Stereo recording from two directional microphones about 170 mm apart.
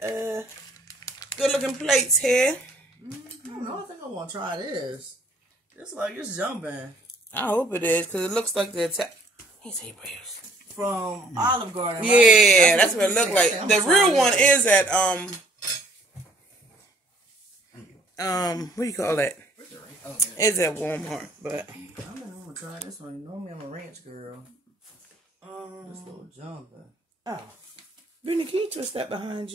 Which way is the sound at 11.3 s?
25° right (ahead or behind).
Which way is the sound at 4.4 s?
30° right (ahead or behind).